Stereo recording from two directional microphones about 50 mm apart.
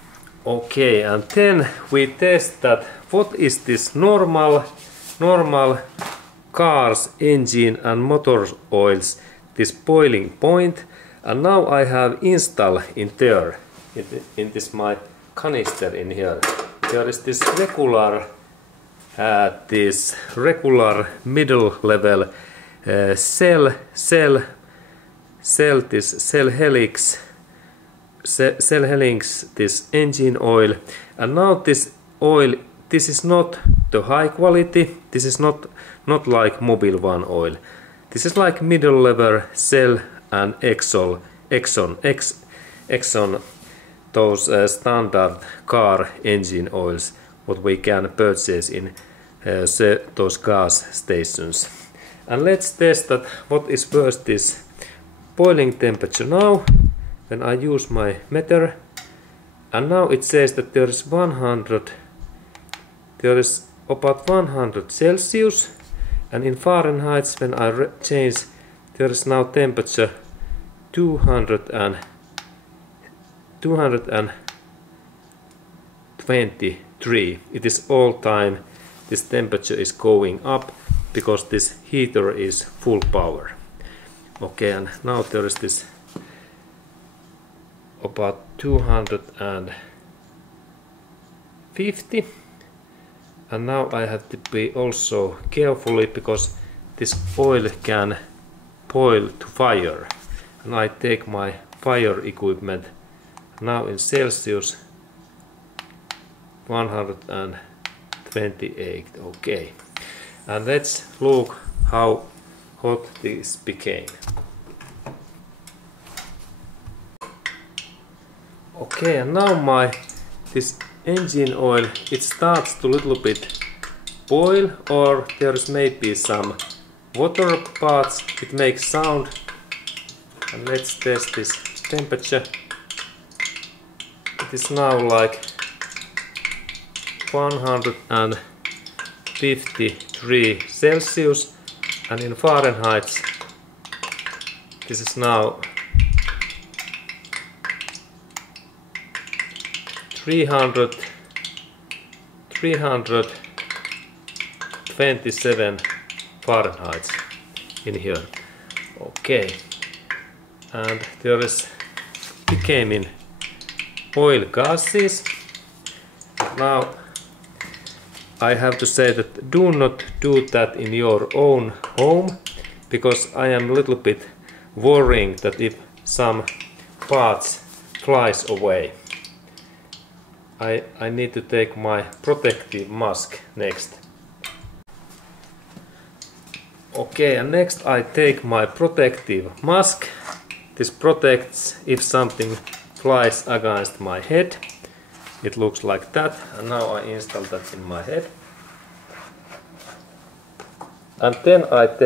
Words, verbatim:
Okay, and then we test that what is this normal normal car's engine and motor oils, this boiling point, and now I have installed in there in, the, in this my canister in here. There is this regular uh, this regular middle level uh, cell cell cell this cell helix cell helix this engine oil, and now this oil, this is not the high quality, this is not not like Mobil one oil, this is like middle level Shell and Exxon Exxon Ex, Exxon those uh, standard car engine oils what we can purchase in uh, those gas stations. And let's test that what is first this boiling temperature now when I use my meter, and now it says that there is one hundred, there is about one hundred Celsius, and in Fahrenheit when I change there is now temperature two hundred and two hundred twenty-three. It is all time this temperature is going up because this heater is full power. Okay, and now there is this about two hundred fifty, and now I have to be also carefully because this oil can boil to fire, and I take my fire equipment now in Celsius one hundred twenty-eight. Okay, and let's look how hot this became. Okay, and now my this engine oil, it starts to little bit boil, or there's maybe some water parts, it makes sound. And let's test this temperature. It is now like one hundred fifty-three Celsius, and in Fahrenheit this is now three hundred, three hundred twenty-seven Fahrenheit in here. Okay, and there is became in oil gases. Now I have to say that do not do that in your own home, because I am a little bit worrying that if some parts flies away, I, I need to take my protective mask next. Okay, and next I take my protective mask. This protects if something flies against my head. It looks like that, and now I install that in my head. And then I take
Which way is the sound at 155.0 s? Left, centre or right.
Left.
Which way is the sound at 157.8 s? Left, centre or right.
Centre.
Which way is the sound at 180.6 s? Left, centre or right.
Left.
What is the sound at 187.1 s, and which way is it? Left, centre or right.
Speech, left.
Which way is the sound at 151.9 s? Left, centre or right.
Centre.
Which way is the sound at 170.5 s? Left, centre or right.
Left.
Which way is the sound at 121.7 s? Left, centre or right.
Centre.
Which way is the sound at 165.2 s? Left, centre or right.
Centre.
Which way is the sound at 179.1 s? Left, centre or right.
Centre.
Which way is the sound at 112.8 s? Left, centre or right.
Left.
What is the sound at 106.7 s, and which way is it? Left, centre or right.
Speech, centre.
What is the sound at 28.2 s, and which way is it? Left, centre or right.
Speech, left.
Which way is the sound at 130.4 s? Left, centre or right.
Centre.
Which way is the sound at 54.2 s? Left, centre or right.
Left.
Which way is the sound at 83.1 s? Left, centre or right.
Left.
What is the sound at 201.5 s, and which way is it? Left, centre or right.
Speech, left.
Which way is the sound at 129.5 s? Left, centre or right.
Centre.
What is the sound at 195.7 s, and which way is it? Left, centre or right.
Speech, left.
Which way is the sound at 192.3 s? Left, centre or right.
Centre.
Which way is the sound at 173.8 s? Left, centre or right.
Left.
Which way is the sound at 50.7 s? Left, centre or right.
Left.